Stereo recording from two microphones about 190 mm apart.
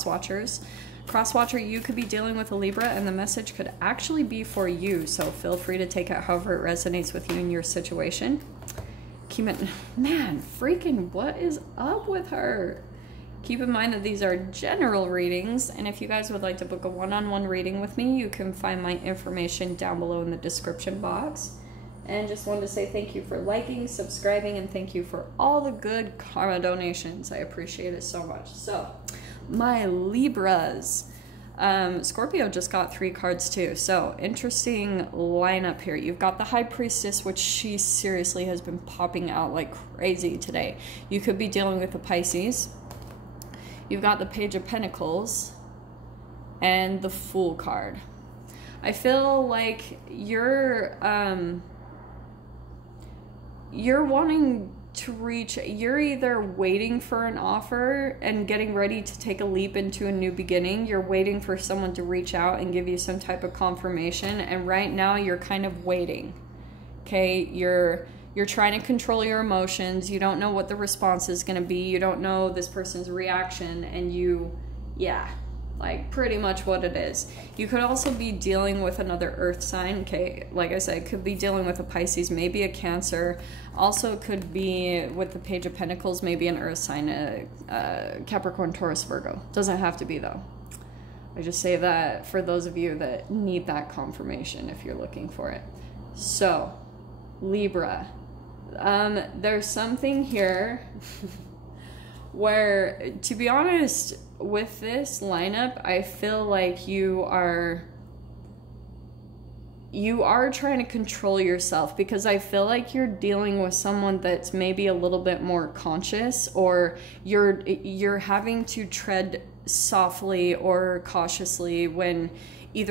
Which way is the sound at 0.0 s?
55° right (ahead or behind).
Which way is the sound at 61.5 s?
50° right (ahead or behind).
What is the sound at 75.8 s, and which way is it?
Speech, 55° right (ahead or behind).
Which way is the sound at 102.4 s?
55° right (ahead or behind).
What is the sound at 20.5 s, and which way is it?
Speech, 45° right (ahead or behind).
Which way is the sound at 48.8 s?
60° right (ahead or behind).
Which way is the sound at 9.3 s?
55° right (ahead or behind).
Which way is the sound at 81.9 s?
55° right (ahead or behind).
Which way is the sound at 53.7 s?
55° right (ahead or behind).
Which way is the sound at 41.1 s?
40° right (ahead or behind).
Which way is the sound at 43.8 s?
45° right (ahead or behind).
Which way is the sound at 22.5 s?
40° right (ahead or behind).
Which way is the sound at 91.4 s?
50° right (ahead or behind).